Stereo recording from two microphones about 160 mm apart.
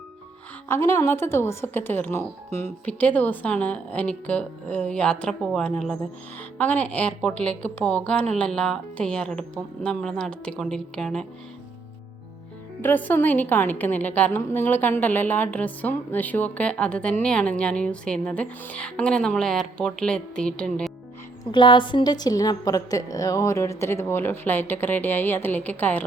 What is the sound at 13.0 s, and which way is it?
A woman's voice, 10° left (ahead or behind).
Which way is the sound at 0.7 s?
15° left (ahead or behind).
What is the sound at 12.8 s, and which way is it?
Speech, 15° left (ahead or behind).